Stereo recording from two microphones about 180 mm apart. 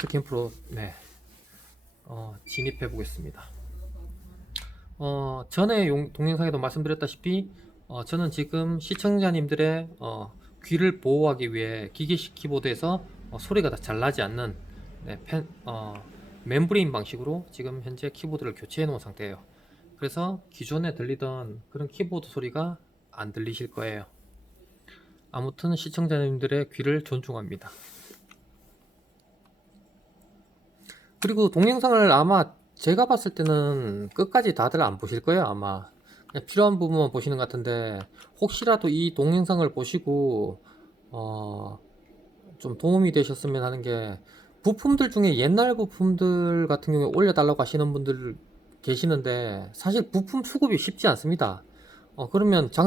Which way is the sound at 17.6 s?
5° right (ahead or behind).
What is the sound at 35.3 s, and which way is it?
Speech, 20° right (ahead or behind).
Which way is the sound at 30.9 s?
15° right (ahead or behind).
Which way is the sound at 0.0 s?
15° right (ahead or behind).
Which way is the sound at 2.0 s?
5° right (ahead or behind).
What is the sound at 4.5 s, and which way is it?
Speech, 5° right (ahead or behind).